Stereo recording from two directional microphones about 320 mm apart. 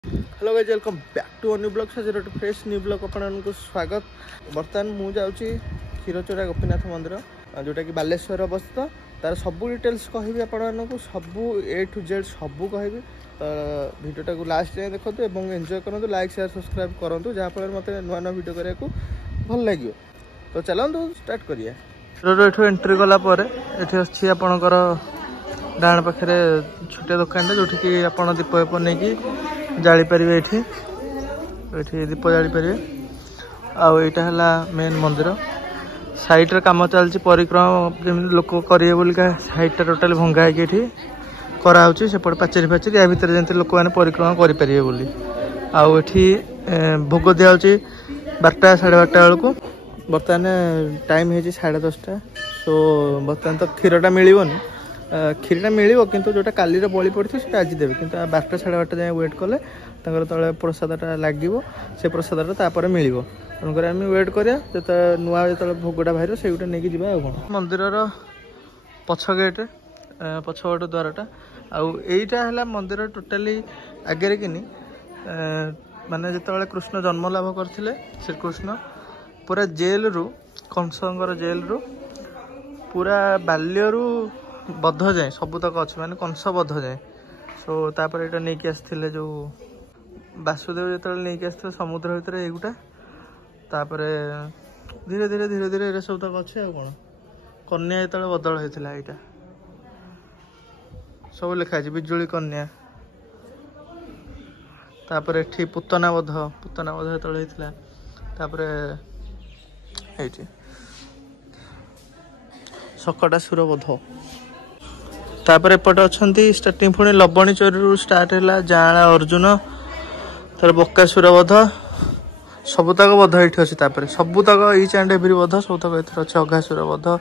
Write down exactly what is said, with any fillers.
Hello guys, welcome back to new blog. आज गोटे fresh new blog आपको स्वागत। बर्तमान मुझे जाऊँगी क्षीरचोरा गोपीनाथ मंदिर जोटा कि बालेश्वर अवस्थित। तार सबू डिटेल्स कहि आपको सबू ए टू जेड सबू कहि। तो वीडियोटा को लास्ट जाए देखो और एंजॉय करूँ। लाइक शेयर सब्सक्राइब करूँ जहाँफल मत नुआ नुआ वीडियो करने को भल लगे। तो चलते स्टार्ट करिए। ये एंट्री गलापर ये अच्छी आपणकर डाण पाखे छोटे दुकान जो आप दीप दीप नहीं जाली पारे। ये दीप जाली पारे। आईटा है मेन मंदिर। साइट रे काम चलती परिक्रमा जमी लोक करेंगे बोलिका साइटा टोटाल भंगा है कराऊँच। सेपटे पाचेरी पाचेरी या भितर जमी लोक मैंने परिक्रमा करेंगे बोली। आठी भोग दिखाऊँच बारटा साढ़े बारटा बेलू। बर्तमान टाइम है साढ़े दसटा। सो बर्तमान तो क्षीरटा मिलनी क्षीरटा मिल किंतु जोटा काली बलि पड़ी से आज देवे कि बारटा साढ़े बारटा जाए वेट कले तले प्रसादटा लगे से प्रसादटा मिल तेणुक आम वेट करा जो नुआ जो भोगटा बाहर से गोटे नहीं जावा। कौन मंदिर पछ गेट पछपट द्वारटा आईटा है मंदिर टोटाली आगे कि माने जो कृष्ण जन्म लाभ करते श्रीकृष्ण पूरा जेल रु कंसंगर जेल रु पूरा बाल्यरू बद्ध जाए सब तक अच्छे माने कंस बद्ध जाए। सो तापर ये नहीं आसते जो वासुदेव जो नहीं आसते समुद्र भितर युटा तापर धीरे धीरे धीरे धीरे ये सब तक अच्छे। कौन कन्या जो बदल होता है सब लिखाई बिजुली कन्या। तापर ये पुतना बध पुतना बध जो होता तापर ये सकटासुर बध। तापर एपटे अच्छा स्टार्टिंग पुणी लबणी चोरी स्टार्ट है जाँला अर्जुन तार बकासुर बध सबुतक बध ये अच्छे। सबुतक इच एंड एवरी बध सबुतक अच्छे। अघासुर बध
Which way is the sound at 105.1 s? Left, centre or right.
Centre.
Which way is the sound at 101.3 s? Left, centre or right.
Centre.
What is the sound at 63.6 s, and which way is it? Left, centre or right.
A man's voice, centre.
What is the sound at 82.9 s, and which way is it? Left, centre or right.
Speech, centre.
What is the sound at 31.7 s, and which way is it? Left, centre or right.
A man's voice, centre.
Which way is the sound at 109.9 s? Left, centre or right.
Centre.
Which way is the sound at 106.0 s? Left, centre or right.
Centre.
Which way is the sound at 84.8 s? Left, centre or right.
Centre.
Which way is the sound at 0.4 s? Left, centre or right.
Centre.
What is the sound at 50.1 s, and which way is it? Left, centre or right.
Speech, centre.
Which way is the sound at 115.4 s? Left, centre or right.
Centre.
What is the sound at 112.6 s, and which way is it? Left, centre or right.
A man's voice, centre.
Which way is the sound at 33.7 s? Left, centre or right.
Centre.